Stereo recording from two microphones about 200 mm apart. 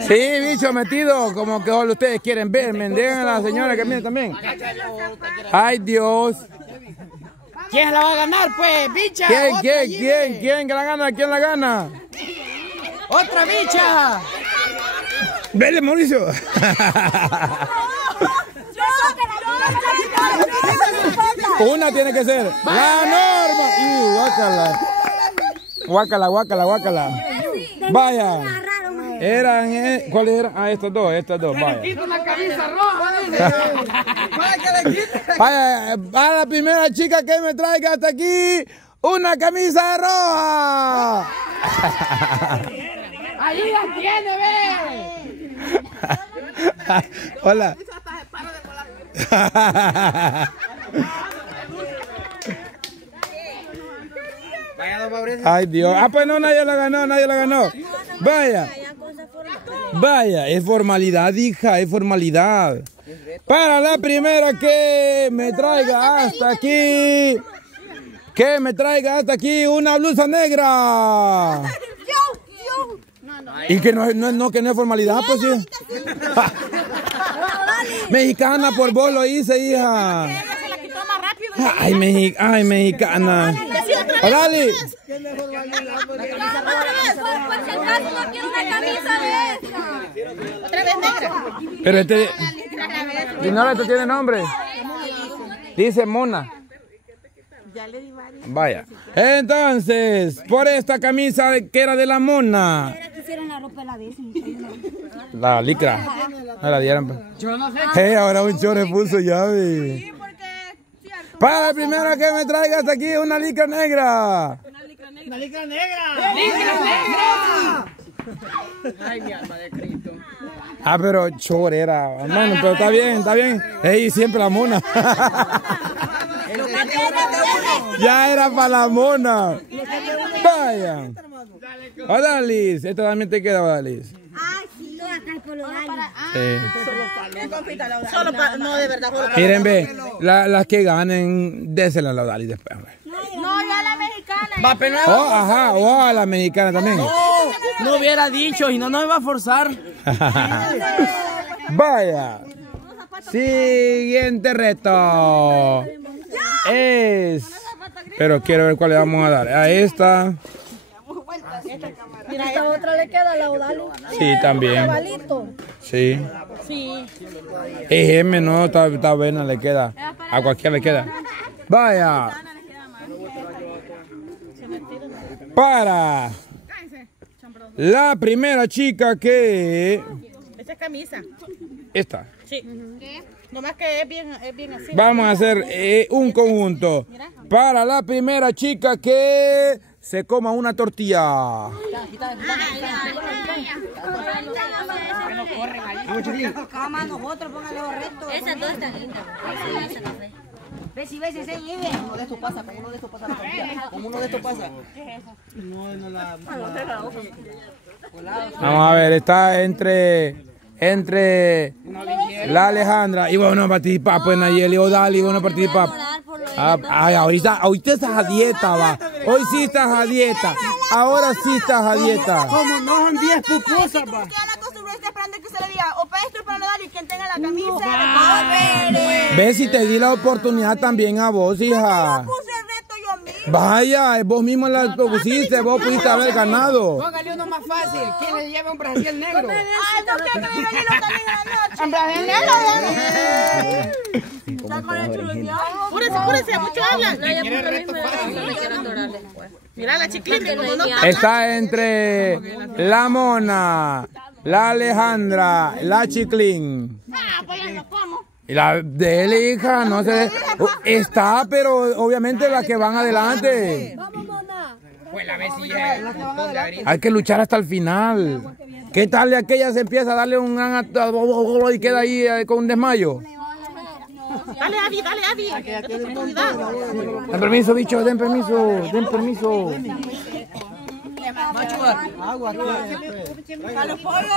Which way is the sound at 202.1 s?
20° left (ahead or behind).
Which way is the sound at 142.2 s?
45° right (ahead or behind).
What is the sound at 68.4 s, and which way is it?
A man's voice, 5° right (ahead or behind).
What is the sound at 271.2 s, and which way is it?
Speech, 15° right (ahead or behind).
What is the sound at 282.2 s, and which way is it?
Speech, 25° right (ahead or behind).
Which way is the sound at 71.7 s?
5° left (ahead or behind).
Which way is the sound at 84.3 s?
25° right (ahead or behind).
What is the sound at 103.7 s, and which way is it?
Speech, 20° right (ahead or behind).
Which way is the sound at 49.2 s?
35° right (ahead or behind).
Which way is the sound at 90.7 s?
65° right (ahead or behind).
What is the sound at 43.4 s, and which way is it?
Speech, 45° left (ahead or behind).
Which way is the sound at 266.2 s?
15° left (ahead or behind).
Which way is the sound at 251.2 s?
5° right (ahead or behind).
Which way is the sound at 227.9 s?
40° left (ahead or behind).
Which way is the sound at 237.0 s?
30° right (ahead or behind).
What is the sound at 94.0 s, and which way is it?
Speech, 5° left (ahead or behind).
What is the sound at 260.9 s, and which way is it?
Speech, 10° right (ahead or behind).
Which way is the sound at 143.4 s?
15° left (ahead or behind).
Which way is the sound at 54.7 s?
55° left (ahead or behind).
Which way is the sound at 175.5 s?
30° right (ahead or behind).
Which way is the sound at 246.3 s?
70° right (ahead or behind).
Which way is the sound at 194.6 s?
60° right (ahead or behind).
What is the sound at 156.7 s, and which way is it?
Speech, 90° right.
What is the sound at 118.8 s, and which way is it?
Speech, 55° left (ahead or behind).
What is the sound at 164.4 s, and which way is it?
Speech, 45° right (ahead or behind).